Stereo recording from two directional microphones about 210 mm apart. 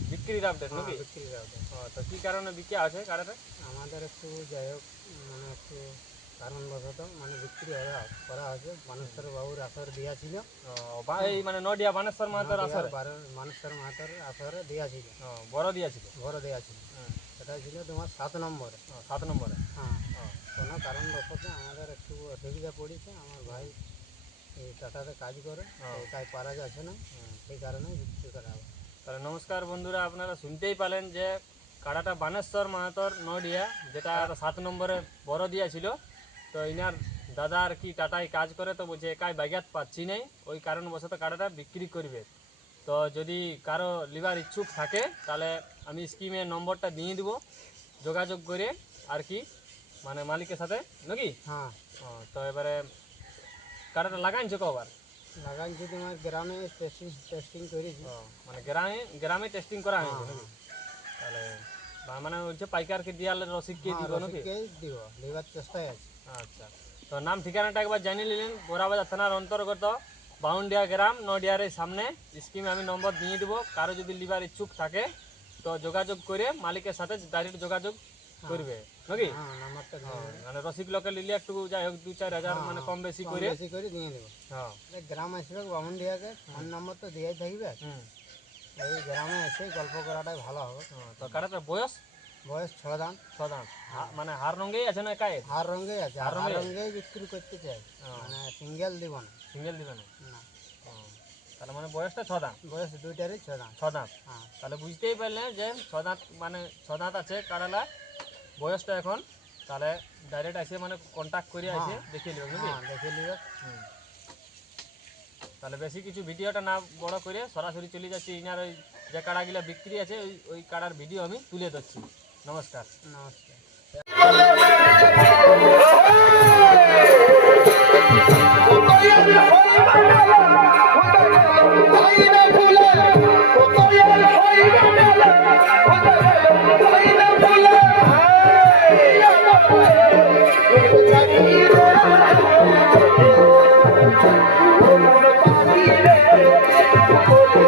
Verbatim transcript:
বিক্রির আপডেট নাকি? বিক্রির আপডেট। ও তো কী কারণে বিক্রি আছে কারাটা? আমাদের একটু যাই হোক মানে একটু কারণবশত মানে বিক্রি করা আছে। মানেশ্বর বাবুর আসর দিয়েছিল, এই মানে নডিয়া মানেশ্বর মাহাতোর আসর, মানেশ্বর মাহাতোর আসরে দিয়েছিল, বড় দিয়েছিল, বড় দিয়েছিল। সেটা ছিল তোমার সাত নম্বরে। সাত নম্বরে হ্যাঁ। কোনো কারণবশত আমাদের একটু অসুবিধা পড়েছে। আমার ভাই এই টাটাতে কাজ করে, তাই পারা যাচ্ছে না, সেই কারণে বিক্রি করা হবে। তাহলে নমস্কার বন্ধুরা, আপনারা শুনতেই পেলেন যে কাড়াটা বানেশ্বর মাহাতোর নডিয়া, যেটা সাত নম্বরে বড় দিয়েছিল। তো ইনার দাদা আর কি টাটায় কাজ করে, তো বলছে একাই বাগাত পাচ্ছি নেই, ওই কারণবশত কাড়াটা বিক্রি করবে। তো যদি কারো লিবার ইচ্ছুক থাকে তাহলে আমি স্কিমের নম্বরটা দিয়ে দেবো, যোগাযোগ করে আর কি মানে মালিকের সাথে নাকি? হ্যাঁ। তো এবারে কাড়াটা লাগাইছো কবার? লাগাইছি তোমার গ্রামে টেস্টিং টেস্টিং করেছি, মানে গ্রামে গ্রামে টেস্টিং করা হয়েছে নাকি? তাহলে মানে হচ্ছে পাইকারকে দিয়ালে রসিদকে দিব নাকি? দিব, দেওয়ার চেষ্টায় আছে। আচ্ছা, তো নাম ঠিকানাটা একবার জানিয়ে নিলেন। বোরাবাজার থানার অন্তর্গত বাউন্ডিয়া গ্রাম, নডিয়ার সামনে। স্কিমে আমি নম্বর দিয়ে দেবো, কারো যদি লিবার ইচ্ছুক থাকে তো যোগাযোগ করে মালিকের সাথে ডাইরেক্ট যোগাযোগ করবে নাকি? মানে রসিক লোকে নিলে একটু যাই হোক দু চার হাজার মানে কম বেশি করে করে দিয়ে দেবো। হ্যাঁ, গ্রাম আসবে বাউন্ডিয়াকে, ফোন নম্বর তো দিয়ে থাকবে। হুম, এই গ্রামে এসে গল্প করাটাই ভালো হবে। তো কারাটার বয়স বয়স ছ দান। ছ দান মানে হার রঙেই আছে না? কায় হার রঙেই আছে, হার রঙেই বিক্রি করতে চাই, মানে সিঙ্গেল দিব না। সিঙ্গেল দিবে না? না। তাহলে মানে বয়সটা ছ দাঁত, বয়স দুইটারই ছ দাঁত। ছ দাঁত হ্যাঁ। তাহলে বুঝতেই পারলেন যে ছ দাঁত মানে ছ দাঁত আছে কাড়ালা, বয়সটা এখন। তাহলে ডাইরেক্ট আসে মানে কন্ট্যাক্ট করে আসে দেখিয়ে নেবে নাকি? দেখিয়ে নেবে। হুম, তাহলে বেশি কিছু ভিডিওটা না বড় করে সরাসরি চলে যাচ্ছি। ইনার ওই যে কাড়াগুলা বিক্রি আছে ওই ওই কাড়ার ভিডিও আমি তুলে দিচ্ছি। নমস্কার। নমস্কার।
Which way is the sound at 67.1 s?
10° left (ahead or behind).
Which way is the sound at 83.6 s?
30° left (ahead or behind).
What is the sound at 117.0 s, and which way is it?
Speech, centre (ahead or behind).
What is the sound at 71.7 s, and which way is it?
Speech, 5° left (ahead or behind).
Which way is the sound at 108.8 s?
5° left (ahead or behind).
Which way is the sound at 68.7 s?
5° left (ahead or behind).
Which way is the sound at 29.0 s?
10° left (ahead or behind).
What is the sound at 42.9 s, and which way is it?
Speech, 5° left (ahead or behind).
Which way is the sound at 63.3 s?
10° left (ahead or behind).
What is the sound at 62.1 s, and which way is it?
A man's voice, 15° left (ahead or behind).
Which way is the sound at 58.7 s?
20° left (ahead or behind).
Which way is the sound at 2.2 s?
15° left (ahead or behind).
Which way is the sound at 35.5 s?
25° left (ahead or behind).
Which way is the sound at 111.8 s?
20° left (ahead or behind).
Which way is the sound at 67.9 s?
20° left (ahead or behind).